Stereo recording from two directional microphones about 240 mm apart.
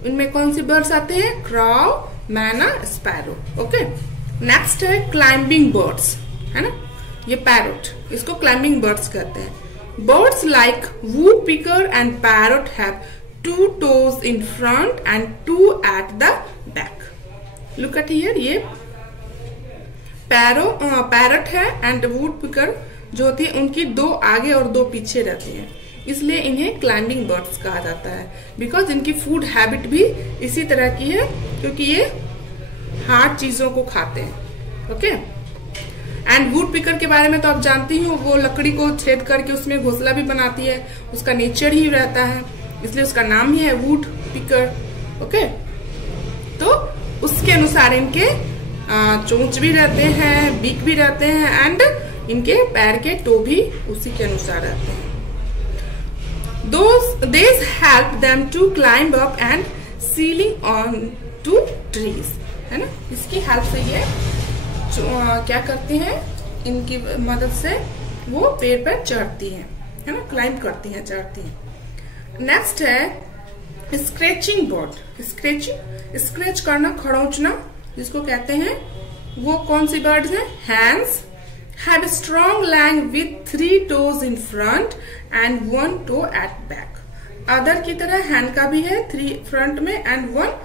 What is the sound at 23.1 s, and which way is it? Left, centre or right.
A woman's voice, left.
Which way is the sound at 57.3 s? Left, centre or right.
Left.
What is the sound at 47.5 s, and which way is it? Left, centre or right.
A woman's voice, left.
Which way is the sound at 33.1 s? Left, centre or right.
Left.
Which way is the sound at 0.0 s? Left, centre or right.
Left.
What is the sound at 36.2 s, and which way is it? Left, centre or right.
A woman's voice, left.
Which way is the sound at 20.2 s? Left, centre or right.
Left.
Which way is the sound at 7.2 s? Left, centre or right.
Left.